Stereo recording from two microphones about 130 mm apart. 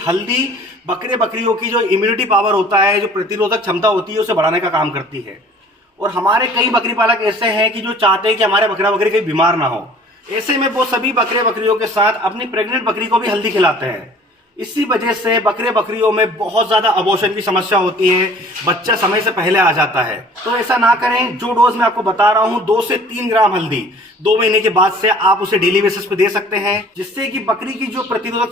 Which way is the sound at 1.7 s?
40° right (ahead or behind).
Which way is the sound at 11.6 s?
30° right (ahead or behind).